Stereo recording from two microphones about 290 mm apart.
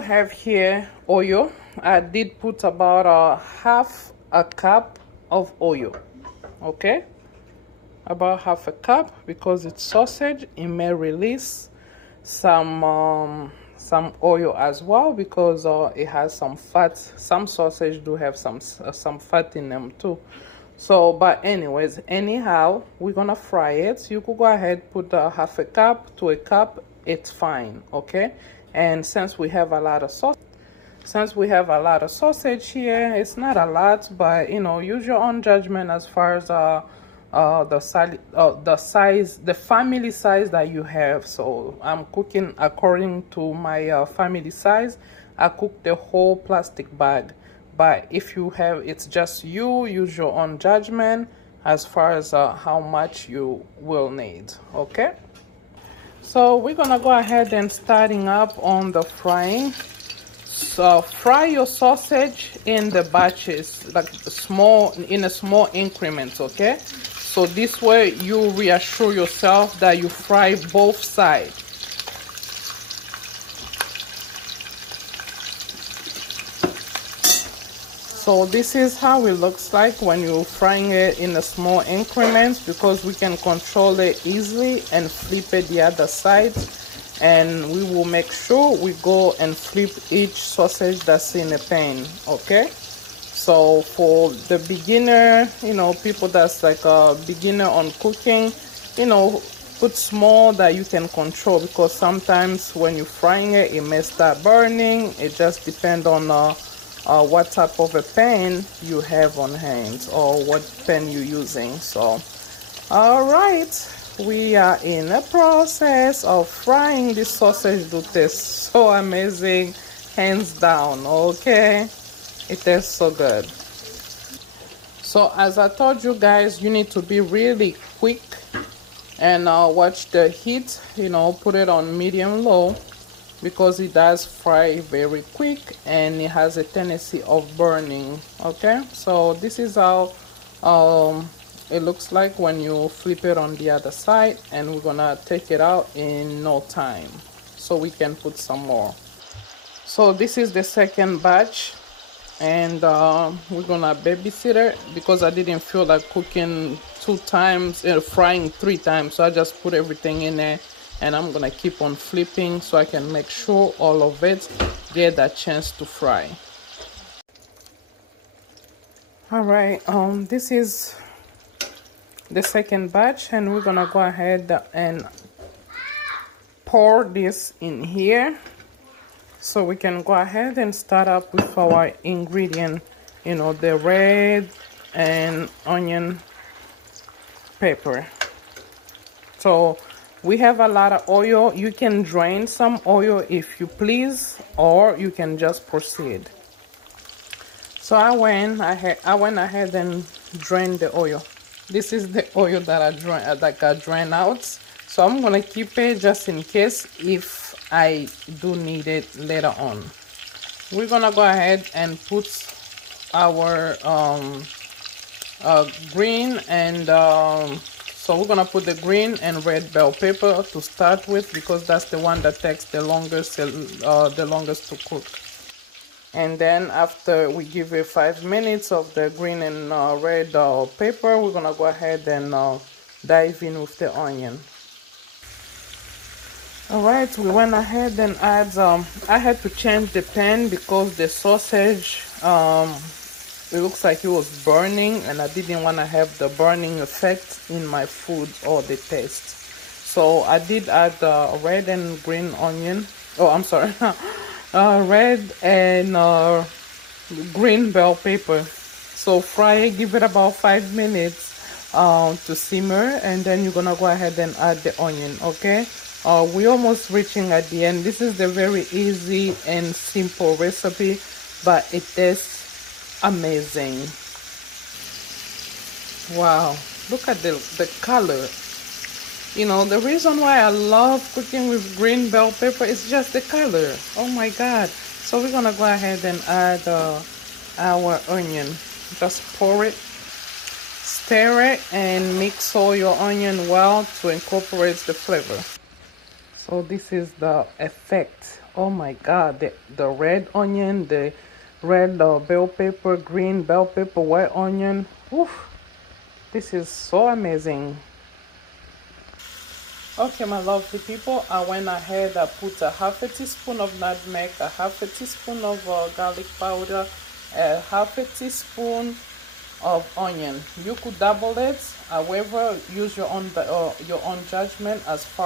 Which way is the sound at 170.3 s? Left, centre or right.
Centre.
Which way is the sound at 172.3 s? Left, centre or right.
Left.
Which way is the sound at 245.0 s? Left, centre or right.
Left.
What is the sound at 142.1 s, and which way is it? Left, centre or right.
Speech, left.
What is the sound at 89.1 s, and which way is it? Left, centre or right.
Speech, left.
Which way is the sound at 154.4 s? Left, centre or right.
Left.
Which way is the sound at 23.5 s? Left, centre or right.
Left.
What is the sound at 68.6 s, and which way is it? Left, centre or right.
Speech, left.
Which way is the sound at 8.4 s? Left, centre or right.
Left.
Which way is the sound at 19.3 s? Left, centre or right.
Left.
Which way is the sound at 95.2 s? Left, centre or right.
Left.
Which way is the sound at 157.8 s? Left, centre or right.
Left.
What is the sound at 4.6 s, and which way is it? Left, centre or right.
Speech, left.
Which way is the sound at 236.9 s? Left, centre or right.
Left.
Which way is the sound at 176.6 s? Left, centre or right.
Left.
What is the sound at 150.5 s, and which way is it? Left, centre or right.
Speech, left.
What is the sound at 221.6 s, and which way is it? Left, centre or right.
Frying, left.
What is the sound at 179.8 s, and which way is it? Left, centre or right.
Speech, left.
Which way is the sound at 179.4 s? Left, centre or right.
Centre.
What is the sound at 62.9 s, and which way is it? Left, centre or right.
Speech, left.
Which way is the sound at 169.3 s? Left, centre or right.
Left.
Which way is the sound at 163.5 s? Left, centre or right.
Left.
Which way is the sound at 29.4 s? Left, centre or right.
Left.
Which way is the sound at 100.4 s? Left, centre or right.
Left.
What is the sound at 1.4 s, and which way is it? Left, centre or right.
Speech, left.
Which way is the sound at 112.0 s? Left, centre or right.
Left.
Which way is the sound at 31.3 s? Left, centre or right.
Left.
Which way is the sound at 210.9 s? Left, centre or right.
Left.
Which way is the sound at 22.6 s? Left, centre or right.
Left.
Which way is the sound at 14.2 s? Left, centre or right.
Left.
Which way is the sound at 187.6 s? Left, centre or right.
Left.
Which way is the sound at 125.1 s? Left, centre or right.
Left.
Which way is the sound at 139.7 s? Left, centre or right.
Left.